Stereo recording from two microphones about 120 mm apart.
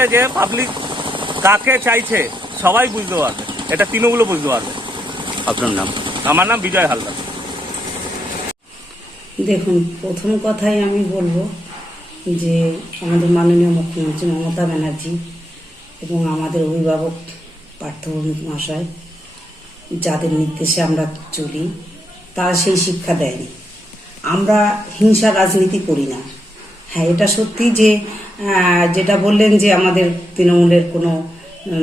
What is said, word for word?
যে পাবলিক কাকে চাইছে সবাই বুঝতে পারবে, এটা তৃণমূলও বুঝতে পারবে। আপনার নাম? আমার নাম বিজয় হালদার। দেখুন, প্রথম কথাই আমি বলবো যে আমাদের মাননীয় মুখ্যমন্ত্রী মমতা ব্যানার্জি এবং আমাদের অভিভাবক পার্থভূমিক মহাশয় যাদের নির্দেশে আমরা চলি, তারা সেই শিক্ষা দেয়নি। আমরা হিংসা রাজনীতি করি না। হ্যাঁ, এটা সত্যি যে যেটা বললেন যে আমাদের তৃণমূলের কোনো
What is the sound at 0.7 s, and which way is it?
Vehicle, 45° right (ahead or behind).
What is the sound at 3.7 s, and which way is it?
Speech, 15° right (ahead or behind).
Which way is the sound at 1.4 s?
20° right (ahead or behind).